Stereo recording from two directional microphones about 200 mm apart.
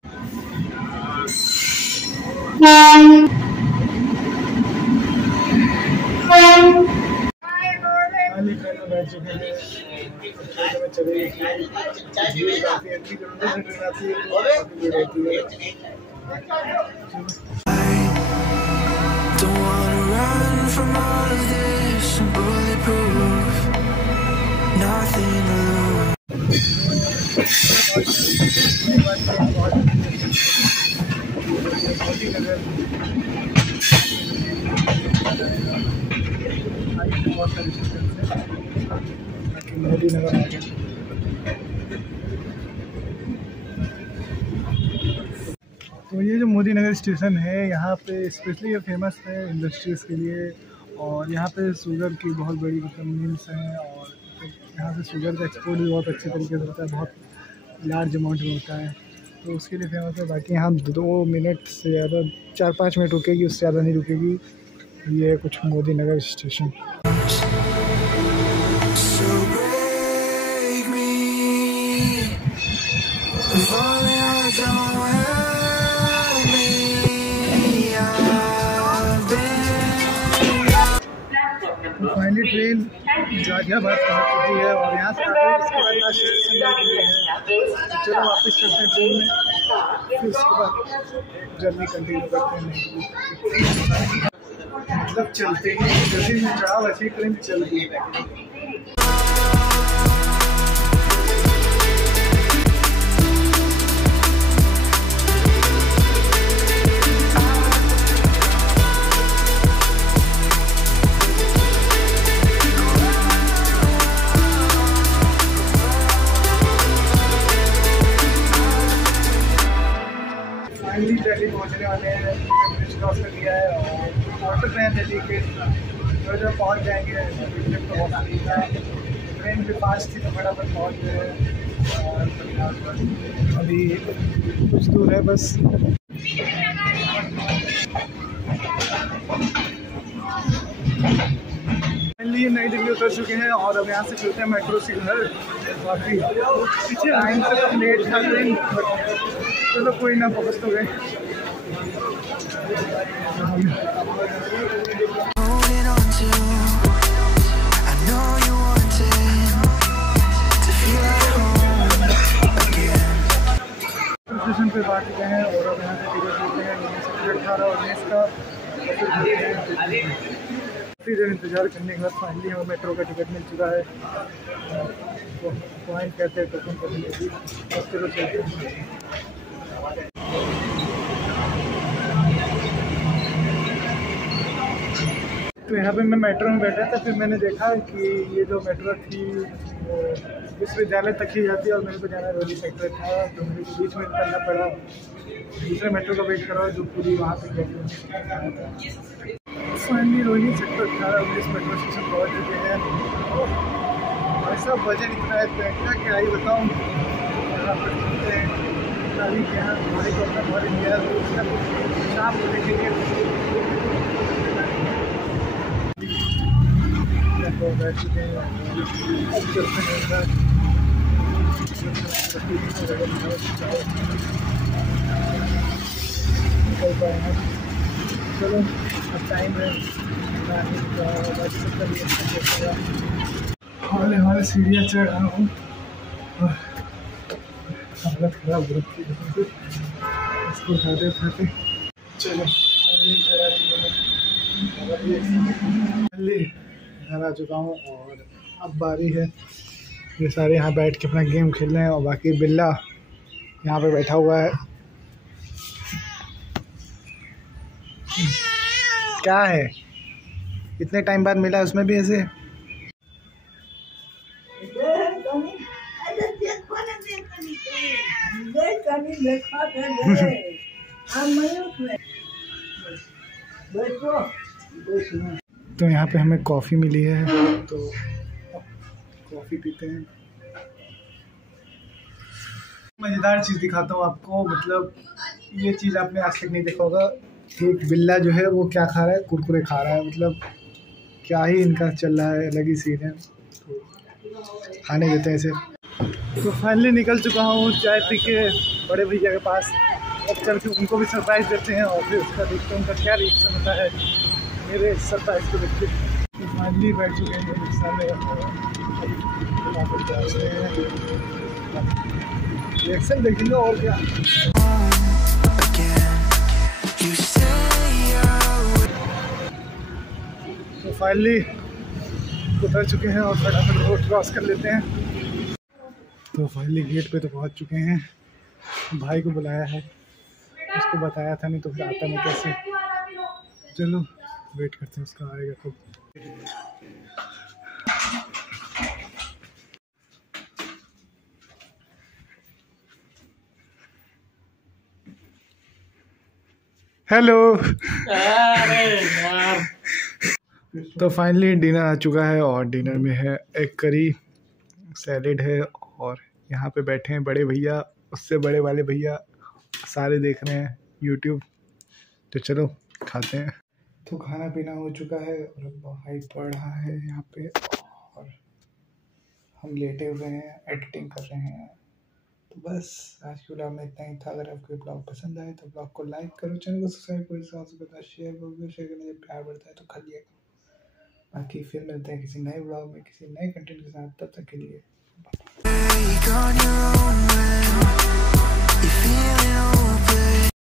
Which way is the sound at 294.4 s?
Centre (ahead or behind).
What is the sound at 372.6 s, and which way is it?
Speech, centre (ahead or behind).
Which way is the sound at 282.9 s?
5° right (ahead or behind).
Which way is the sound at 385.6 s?
Centre (ahead or behind).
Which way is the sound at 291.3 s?
5° left (ahead or behind).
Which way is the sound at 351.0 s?
5° left (ahead or behind).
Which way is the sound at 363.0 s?
Centre (ahead or behind).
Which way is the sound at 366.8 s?
5° right (ahead or behind).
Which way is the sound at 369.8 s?
15° right (ahead or behind).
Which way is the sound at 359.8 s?
10° left (ahead or behind).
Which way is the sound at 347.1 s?
5° right (ahead or behind).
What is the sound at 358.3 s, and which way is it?
Speech, 10° right (ahead or behind).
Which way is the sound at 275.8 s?
10° right (ahead or behind).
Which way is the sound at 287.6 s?
Centre (ahead or behind).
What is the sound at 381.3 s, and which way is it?
Speech, 10° right (ahead or behind).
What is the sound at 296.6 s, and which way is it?
A man's voice, centre (ahead or behind).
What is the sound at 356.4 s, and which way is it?
Speech, 5° left (ahead or behind).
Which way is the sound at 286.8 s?
35° right (ahead or behind).